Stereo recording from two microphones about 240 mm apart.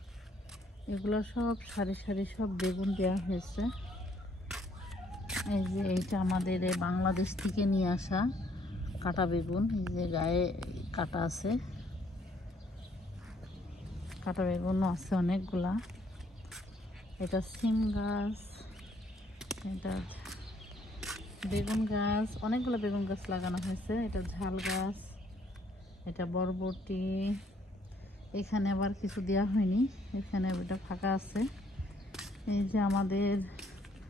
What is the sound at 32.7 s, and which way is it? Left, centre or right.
Speech, centre.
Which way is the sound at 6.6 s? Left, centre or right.
Centre.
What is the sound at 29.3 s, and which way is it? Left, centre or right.
A woman's voice, left.